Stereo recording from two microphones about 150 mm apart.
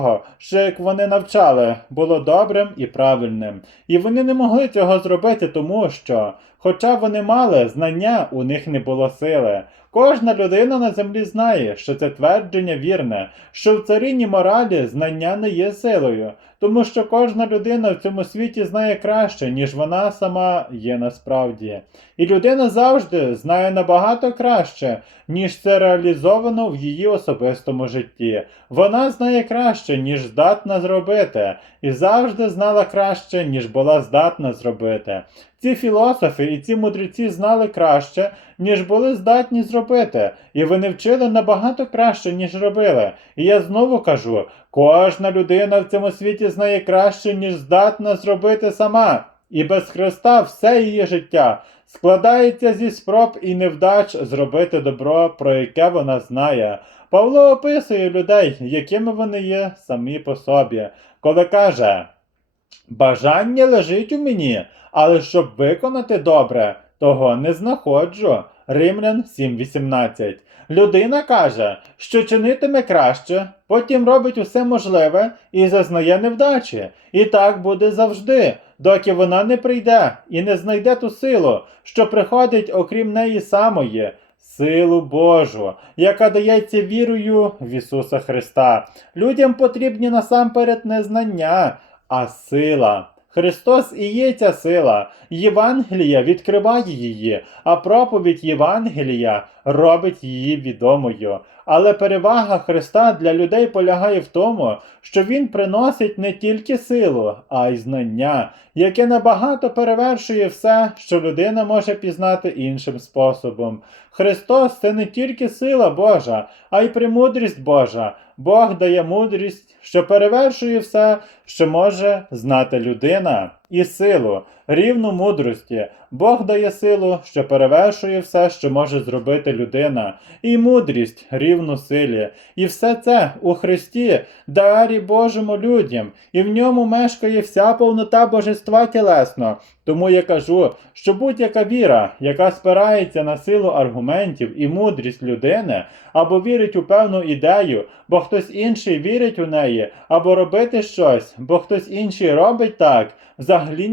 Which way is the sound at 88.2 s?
50° left (ahead or behind).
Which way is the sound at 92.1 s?
40° left (ahead or behind).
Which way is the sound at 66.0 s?
35° left (ahead or behind).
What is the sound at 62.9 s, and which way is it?
Speech, 40° left (ahead or behind).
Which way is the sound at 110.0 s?
40° left (ahead or behind).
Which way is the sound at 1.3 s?
35° left (ahead or behind).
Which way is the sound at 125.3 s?
45° left (ahead or behind).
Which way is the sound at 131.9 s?
40° left (ahead or behind).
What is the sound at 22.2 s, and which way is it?
Speech, 35° left (ahead or behind).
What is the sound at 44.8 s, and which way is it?
Speech, 35° left (ahead or behind).